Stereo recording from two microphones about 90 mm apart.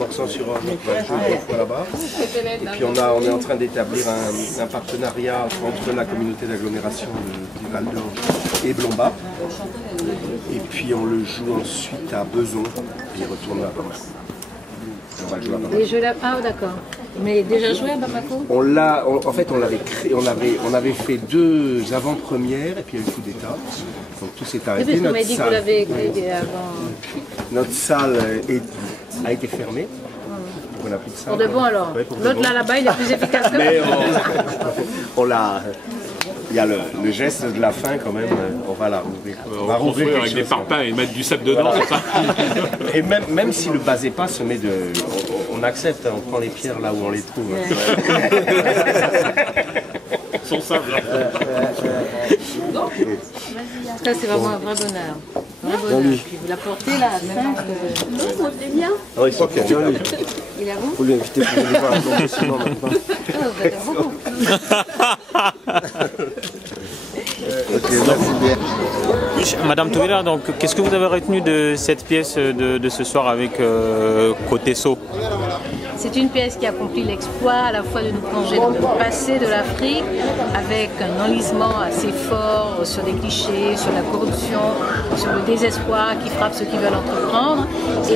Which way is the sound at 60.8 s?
15° left (ahead or behind).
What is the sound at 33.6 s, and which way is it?
Speech, 20° left (ahead or behind).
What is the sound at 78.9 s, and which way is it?
Speech, centre (ahead or behind).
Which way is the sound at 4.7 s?
10° left (ahead or behind).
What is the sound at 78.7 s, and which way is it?
Speech, 15° left (ahead or behind).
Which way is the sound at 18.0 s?
15° left (ahead or behind).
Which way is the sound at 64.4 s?
Centre (ahead or behind).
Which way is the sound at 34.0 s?
10° left (ahead or behind).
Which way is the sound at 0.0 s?
15° left (ahead or behind).